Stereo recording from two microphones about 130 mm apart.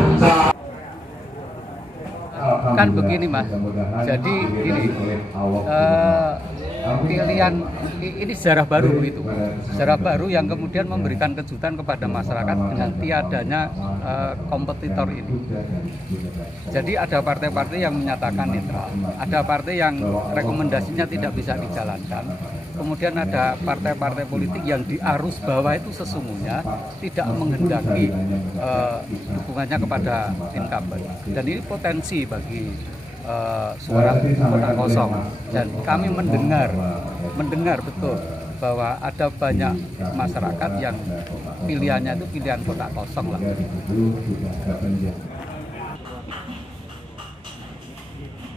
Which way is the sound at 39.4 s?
15° right (ahead or behind).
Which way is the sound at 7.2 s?
20° right (ahead or behind).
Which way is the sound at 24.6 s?
20° right (ahead or behind).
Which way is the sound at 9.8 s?
10° right (ahead or behind).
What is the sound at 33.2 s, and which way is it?
Speech, centre (ahead or behind).